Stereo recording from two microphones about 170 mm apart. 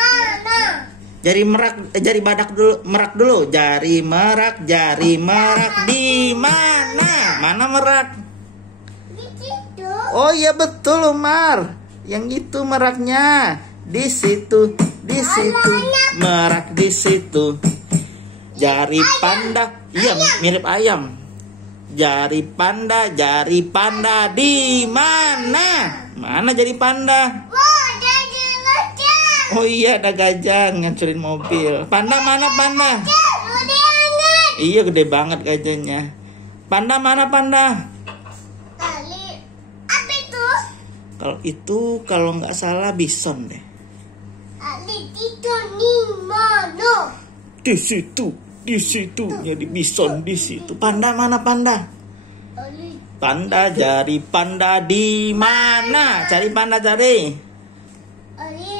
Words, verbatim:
Jari merak, eh, jari badak dulu, merak dulu. Jari merak, jari merak di mana? Mana merak? Di situ. Oh iya betul, Umar. Yang itu meraknya. Di situ, di situ. Merak di situ. Jari panda, iya mirip ayam. Jari panda, jari panda di mana? Mana jari panda? Oh iya ada gajah ngancurin mobil. Panda mana panda? Gede banget. Iya gede banget gajahnya. Panda mana panda? Tali. Apa itu? Kalau itu kalau nggak salah bison deh. Tali itu di mana? Di situ, di situ. Jadi bison di situ. Panda mana panda? Panda jari panda di mana? Cari panda cari.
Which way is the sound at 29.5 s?
45° right (ahead or behind).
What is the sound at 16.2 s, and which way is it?
Music, 30° right (ahead or behind).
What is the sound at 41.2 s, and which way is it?
Speech, 50° right (ahead or behind).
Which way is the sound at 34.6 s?
40° right (ahead or behind).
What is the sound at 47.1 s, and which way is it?
Speech, 55° right (ahead or behind).